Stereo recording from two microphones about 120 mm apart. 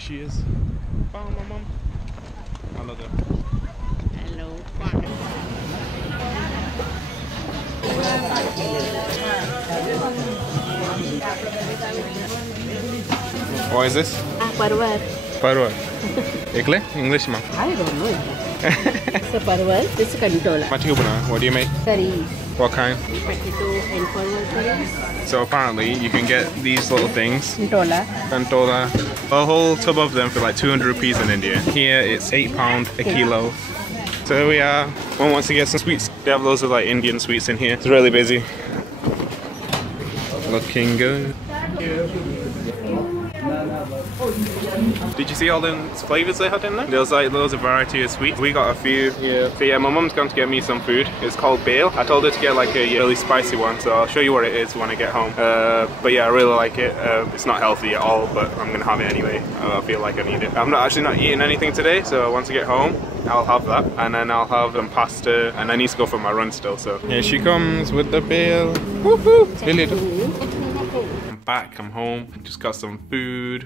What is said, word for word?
She is. Bam, bam, bam. Hello there. Hello. What is this? Parwar. Parwar. Ekle? English ma? I don't know. It's a parwar. It's a kantola. What do you bana? What do you make? Curries. What kind? Potato and parwar curries. So apparently you can get these little things. Kantola. Kantola. A whole tub of them for like two hundred rupees in India. Here it's eight pound a kilo. So here we are. One wants to get some sweets. They have loads of like Indian sweets in here. It's really busy. Looking good. Did you see all the flavours they had in there? There was like loads of variety of sweets. We got a few. Yeah. So yeah, my mum's gone to get me some food. It's called bale. I told her to get like a really spicy one, so I'll show you what it is when I get home. Uh, but yeah, I really like it. Uh, it's not healthy at all, but I'm gonna have it anyway. I feel like I need it. I'm not actually not eating anything today, so once I get home, I'll have that, and then I'll have some pasta, and I need to go for my run still. So here she comes with the bale. Woohoo! I'm back. I'm home. Just got some food.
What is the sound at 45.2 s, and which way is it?
Speech, centre (ahead or behind).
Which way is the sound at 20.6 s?
15° right (ahead or behind).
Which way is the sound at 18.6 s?
Centre (ahead or behind).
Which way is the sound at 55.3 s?
10° left (ahead or behind).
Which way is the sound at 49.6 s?
10° left (ahead or behind).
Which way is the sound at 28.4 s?
5° right (ahead or behind).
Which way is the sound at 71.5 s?
10° left (ahead or behind).